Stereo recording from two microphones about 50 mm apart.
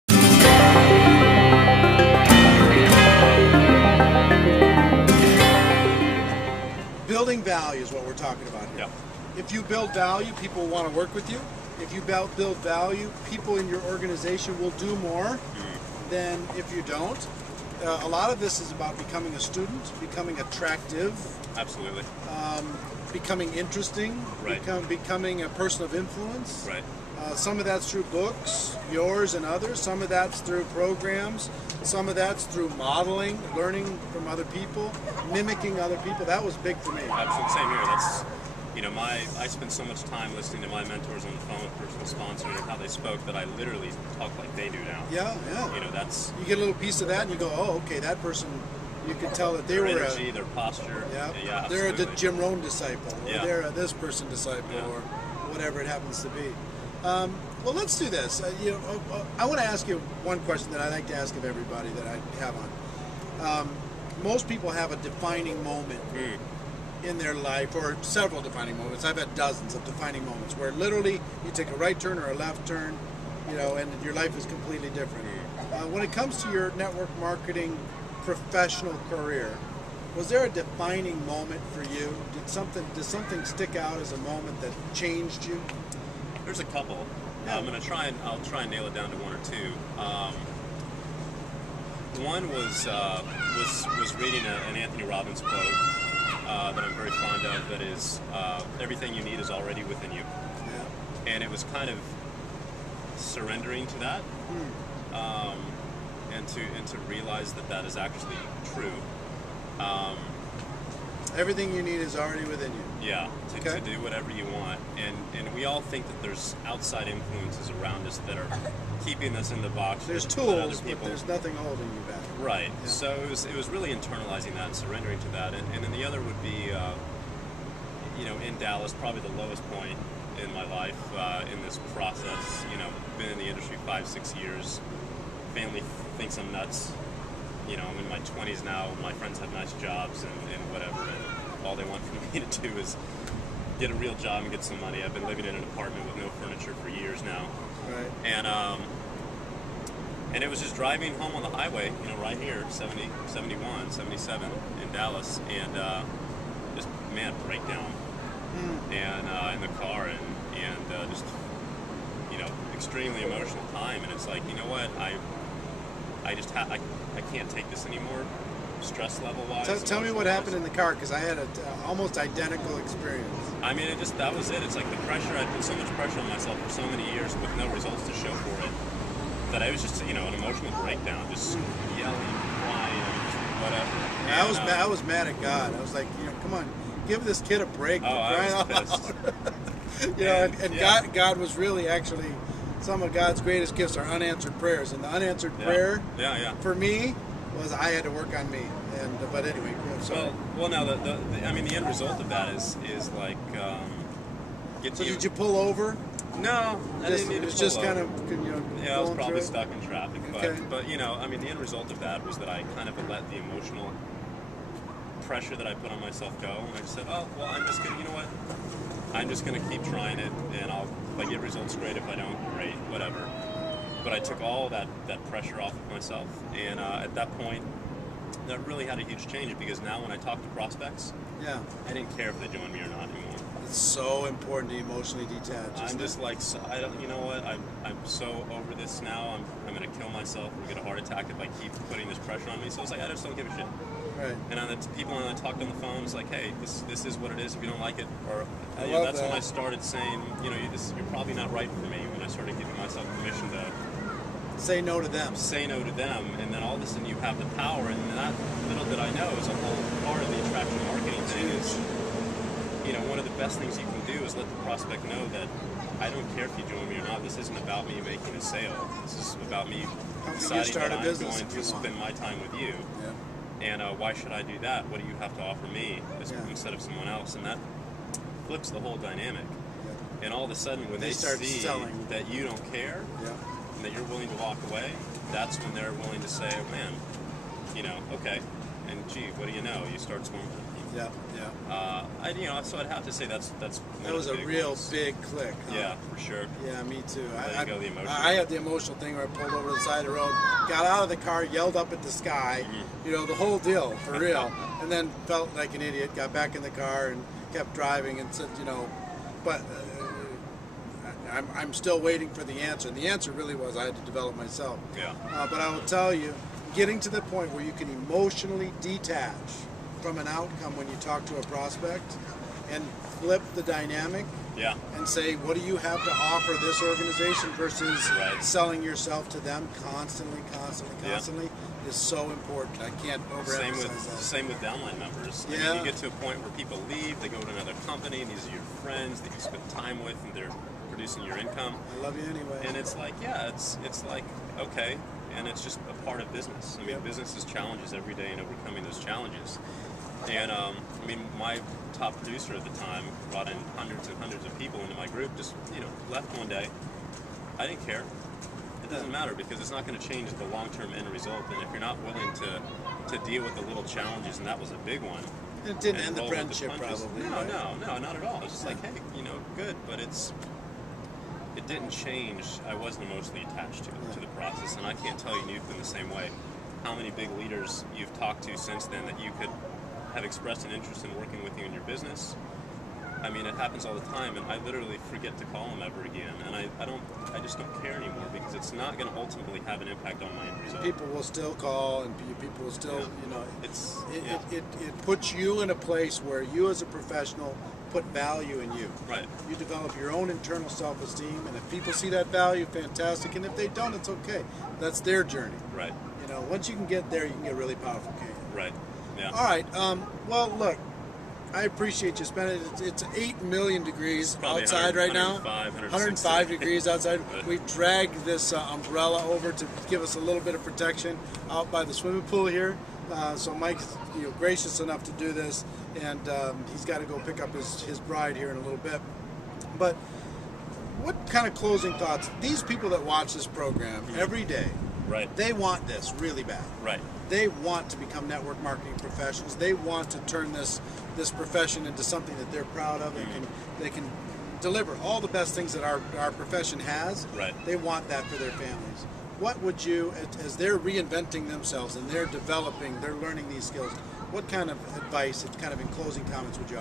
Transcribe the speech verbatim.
Building value is what we're talking about here. Yep. If you build value, people want to work with you. If you build value, people in your organization will do more mm. than if you don't. Uh, a lot of this is about becoming a student, becoming attractive. Absolutely. Um, becoming interesting, right. become, becoming a person of influence. Right. Uh, some of that's through books, yours and others. Some of that's through programs. Some of that's through modeling, learning from other people, mimicking other people. That was big for me. Absolutely, same here. That's, you know, my I spent so much time listening to my mentors on the phone, personal sponsors, and how they spoke that I literally talk like they do now. Yeah, yeah. You know, that's you get a little piece of that, and you go, oh, okay, that person. You can tell that they their were energy, a, their posture. Yeah, yeah they're a Jim Rohn disciple, or yeah. they're a this person disciple, yeah. or whatever it happens to be. Um, well, let's do this. Uh, you know, uh, I want to ask you one question that I like to ask of everybody that I have on. Um, most people have a defining moment mm. in their life, or several defining moments. I've had dozens of defining moments where literally you take a right turn or a left turn, you know, and your life is completely different. Mm. Uh, when it comes to your network marketing professional career, was there a defining moment for you? Did something did something stick out as a moment that changed you? There's a couple. Yeah. I'm gonna try and I'll try and nail it down to one or two. Um, one was uh, was was reading a, an Anthony Robbins quote uh, that I'm very fond of. That is, uh, everything you need is already within you. Yeah. And it was kind of surrendering to that. Hmm. Um, and to and to realize that that is actually true. Um, Everything you need is already within you. Yeah, to, okay. to do whatever you want. And and we all think that there's outside influences around us that are keeping us in the box. There's that, tools, that people, but there's nothing holding you back. Right. Yeah. So it was, it was really internalizing that and surrendering to that. And, and then the other would be, uh, you know, in Dallas, probably the lowest point in my life uh, in this process. You know, been in the industry five, six years. Family thinks I'm nuts. You know, I'm in my twenties now. My friends have nice jobs and, and whatever, and all they want from me to do is get a real job and get some money. I've been living in an apartment with no furniture for years now. Right. And um, and it was just driving home on the highway, you know, right here, seventy, seventy-one, seventy-seven in Dallas, and uh, just, man, breakdown. Mm. And uh, in the car, and, and uh, just, you know, extremely emotional time. And it's like, you know what, I I just ha I, I can't take this anymore, stress level wise. Tell, tell me what happened in the car, because I had an uh, almost identical experience. I mean, it just, that was it. It's like the pressure, I'd put so much pressure on myself for so many years with no results to show for it, that I was just, you know, an emotional breakdown, just mm. yelling, crying, just whatever. Yeah, and, I was uh, mad, I was mad at God. I was like, you know, come on, give this kid a break. Oh, I was pissed. you know, and, and yeah. God, God was really actually, some of God's greatest gifts are unanswered prayers, and the unanswered yeah. prayer yeah, yeah. for me was I had to work on me. And but anyway, so well, well, now the, the, the I mean the end result of that is is like um, get so you, did you pull over? No, I just, didn't need to it was pull just over. kind of you know. Yeah, I was probably stuck in traffic, but okay. but you know, I mean the end result of that was that I kind of let the emotional pressure that I put on myself go, and I just said, oh well, I'm just gonna, you know what, I'm just gonna keep trying it, and I'll if I get results, great. If I don't, great, whatever. But I took all that that pressure off of myself, and uh, at that point, that really had a huge change, because now when I talk to prospects, Yeah. I didn't care if they joined me or not anymore. It's so important to emotionally detach. I'm just like, so, I don't. You know what? I'm I'm so over this now. I'm I'm gonna kill myself or get a heart attack if I keep putting this pressure on me. So it's like I just don't give a shit. Right. And on the t people when I talked on the phone, it's like, hey, this this is what it is. If you don't like it, or I you know, that's that. when I started saying, you know, you, this, you're probably not right for me. When I started giving myself permission to say no to them. Say no to them, and then all of a sudden you have the power, and that little that I know is a whole part of the attraction marketing thing. Is, you know, one of the best things you can do is let the prospect know that I don't care if you join me or not. This isn't about me making a sale. This is about me deciding that I'm going to spend my time with you. Yeah. And uh, why should I do that? What do you have to offer me as, yeah. instead of someone else? And that flips the whole dynamic. Yeah. And all of a sudden, when they, they start see selling. that you don't care, yeah. and that you're willing to walk away, that's when they're willing to say, oh, man, you know, okay. And gee, what do you know? You start swarming people. Yeah, yeah. Uh, I, you know, so I'd have to say that's that's. That was a real ones. big click. Huh? Yeah, for sure. Yeah, me too. I, I, go the emotional. I had the emotional thing where I pulled over to the side of the road, got out of the car, yelled up at the sky, mm-hmm. you know, the whole deal for real, and then felt like an idiot. Got back in the car and kept driving and said, you know, but uh, I'm I'm still waiting for the answer. And the answer really was I had to develop myself. Yeah. Uh, but I will tell you, getting to the point where you can emotionally detach from an outcome when you talk to a prospect and flip the dynamic yeah. and say, what do you have to offer this organization versus right. selling yourself to them constantly, constantly, constantly yeah. is so important. I can't overemphasize same with, that. Same with downline members. Yeah. I mean, you get to a point where people leave, they go to another company, and these are your friends that you spend time with, and they're producing your income. I love you anyway. And it's like, yeah, it's, it's like, okay, and it's just a part of business. I mean, yep. business is challenges every day and overcoming those challenges. And, um, I mean, my top producer at the time brought in hundreds and hundreds of people into my group, just, you know, left one day. I didn't care. It doesn't matter because it's not going to change the long-term end result. And if you're not willing to, to deal with the little challenges, and that was a big one. And it didn't end the friendship, the probably. No, right? no, no, not at all. It's just yeah. like, hey, you know, good, but it's... It didn't change. I wasn't emotionally attached to, yeah. to the process, and I can't tell you, you've been the same way. How many big leaders you've talked to since then that you could have expressed an interest in working with you in your business? I mean, it happens all the time, and I literally forget to call them ever again, and I, I don't, I just don't care anymore because it's not going to ultimately have an impact on my end result. People will still call, and people will still, yeah. you know, it's it, yeah. it, it, it puts you in a place where you as a professional put value in you. Right. You develop your own internal self-esteem, and if people see that value, fantastic, and if they don't, it's okay. That's their journey. Right. You know, once you can get there, you can get really powerful, can't you? Right. Yeah. All right. Um, well, look, I appreciate you spending it. It's eight million degrees outside right now. one hundred five degrees outside. We've dragged this uh, umbrella over to give us a little bit of protection out by the swimming pool here. Uh, so Mike's you know, gracious enough to do this, and um, he's got to go pick up his, his bride here in a little bit. But what kind of closing thoughts? These people that watch this program mm-hmm. every day, right. they want this really bad. Right. They want to become network marketing professionals. They want to turn this this profession into something that they're proud of. Mm-hmm. They can they can deliver all the best things that our, our profession has. Right. They want that for their families. What would you, as they're reinventing themselves and they're developing, they're learning these skills, what kind of advice, kind of in closing comments would you offer?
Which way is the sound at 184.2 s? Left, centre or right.
Centre.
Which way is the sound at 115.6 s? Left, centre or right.
Centre.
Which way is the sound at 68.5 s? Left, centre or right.
Centre.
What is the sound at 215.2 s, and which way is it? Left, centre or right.
Speech, centre.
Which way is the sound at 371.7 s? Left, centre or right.
Centre.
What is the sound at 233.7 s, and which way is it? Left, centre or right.
Speech, centre.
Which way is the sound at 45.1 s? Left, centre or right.
Centre.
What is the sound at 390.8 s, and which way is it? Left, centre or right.
Speech, centre.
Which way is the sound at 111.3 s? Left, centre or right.
Centre.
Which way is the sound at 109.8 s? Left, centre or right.
Centre.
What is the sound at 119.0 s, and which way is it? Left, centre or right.
Speech, centre.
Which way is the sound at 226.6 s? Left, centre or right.
Centre.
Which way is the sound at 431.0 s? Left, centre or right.
Centre.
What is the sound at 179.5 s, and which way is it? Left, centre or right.
Speech, centre.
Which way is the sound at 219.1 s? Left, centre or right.
Centre.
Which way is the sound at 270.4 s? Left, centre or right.
Centre.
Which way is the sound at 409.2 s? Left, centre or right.
Centre.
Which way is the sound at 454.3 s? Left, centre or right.
Centre.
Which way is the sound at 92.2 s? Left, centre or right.
Centre.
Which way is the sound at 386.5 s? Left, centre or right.
Centre.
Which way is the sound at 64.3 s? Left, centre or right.
Centre.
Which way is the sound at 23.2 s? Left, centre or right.
Centre.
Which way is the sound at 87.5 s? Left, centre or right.
Centre.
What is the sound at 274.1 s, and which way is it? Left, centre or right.
Speech, centre.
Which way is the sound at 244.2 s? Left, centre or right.
Centre.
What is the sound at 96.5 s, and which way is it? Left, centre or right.
Speech, centre.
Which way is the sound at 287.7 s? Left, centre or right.
Centre.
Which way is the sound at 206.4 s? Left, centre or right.
Centre.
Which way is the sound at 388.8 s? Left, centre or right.
Centre.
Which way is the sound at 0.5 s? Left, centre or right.
Centre.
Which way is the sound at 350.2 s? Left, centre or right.
Centre.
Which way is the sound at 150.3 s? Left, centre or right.
Centre.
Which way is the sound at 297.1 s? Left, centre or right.
Centre.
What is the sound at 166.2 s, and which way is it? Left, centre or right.
Speech, centre.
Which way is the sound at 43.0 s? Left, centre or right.
Centre.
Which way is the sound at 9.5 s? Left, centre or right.
Centre.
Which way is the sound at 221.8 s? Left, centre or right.
Centre.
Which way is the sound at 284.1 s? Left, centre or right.
Centre.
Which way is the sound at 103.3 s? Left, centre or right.
Centre.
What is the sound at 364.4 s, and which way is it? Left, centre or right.
Speech, centre.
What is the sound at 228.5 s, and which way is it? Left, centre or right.
Speech, centre.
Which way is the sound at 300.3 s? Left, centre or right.
Centre.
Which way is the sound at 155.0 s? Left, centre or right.
Centre.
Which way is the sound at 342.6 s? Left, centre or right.
Centre.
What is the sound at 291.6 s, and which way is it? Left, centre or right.
Speech, centre.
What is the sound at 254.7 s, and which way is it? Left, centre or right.
Speech, centre.